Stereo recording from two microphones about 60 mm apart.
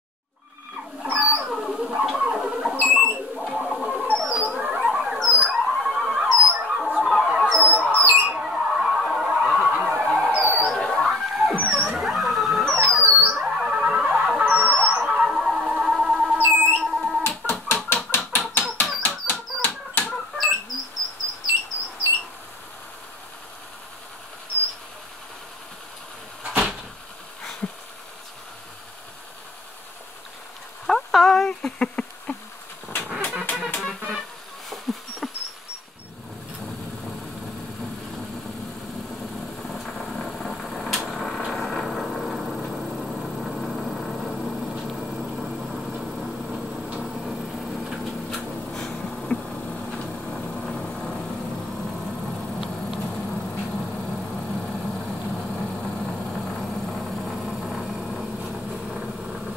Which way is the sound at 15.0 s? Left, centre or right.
Centre.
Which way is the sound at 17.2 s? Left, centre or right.
Left.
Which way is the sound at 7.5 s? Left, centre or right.
Right.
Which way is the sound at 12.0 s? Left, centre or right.
Centre.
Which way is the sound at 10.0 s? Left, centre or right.
Centre.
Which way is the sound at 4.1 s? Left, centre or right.
Right.